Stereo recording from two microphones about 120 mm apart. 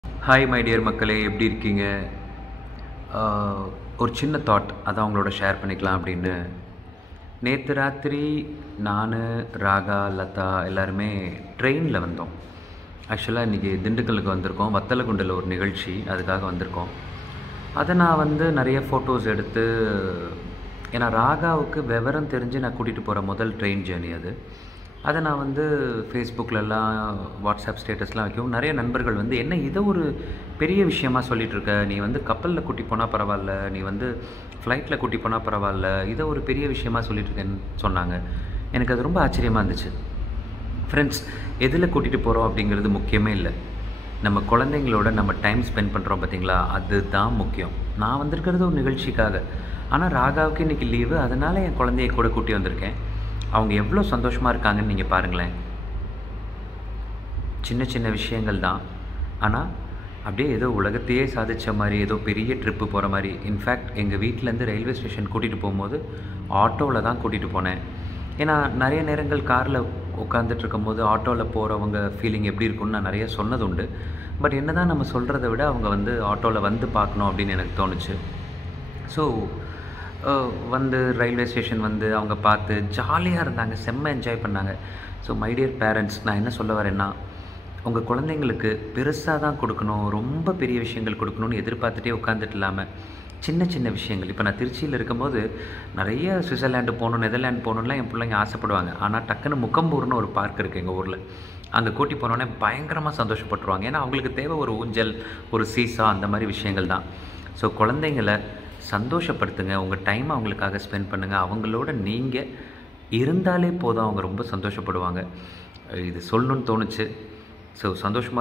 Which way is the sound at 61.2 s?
Centre (ahead or behind).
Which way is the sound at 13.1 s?
20° right (ahead or behind).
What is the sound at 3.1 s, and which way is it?
A man's voice, 25° right (ahead or behind).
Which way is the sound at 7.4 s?
15° right (ahead or behind).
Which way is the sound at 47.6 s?
15° right (ahead or behind).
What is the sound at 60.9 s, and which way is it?
A man's voice, 15° right (ahead or behind).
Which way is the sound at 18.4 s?
15° right (ahead or behind).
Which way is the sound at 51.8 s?
15° right (ahead or behind).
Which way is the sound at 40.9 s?
20° right (ahead or behind).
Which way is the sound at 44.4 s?
5° right (ahead or behind).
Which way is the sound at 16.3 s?
15° right (ahead or behind).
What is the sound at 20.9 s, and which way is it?
Mantra, 15° right (ahead or behind).